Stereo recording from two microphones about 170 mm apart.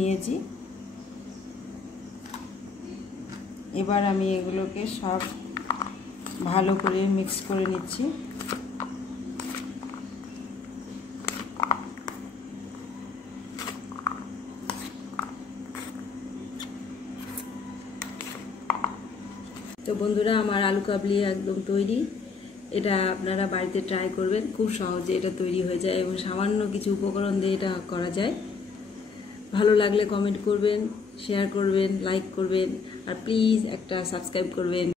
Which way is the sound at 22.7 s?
35° left (ahead or behind).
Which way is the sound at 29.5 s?
30° left (ahead or behind).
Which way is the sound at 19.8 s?
30° left (ahead or behind).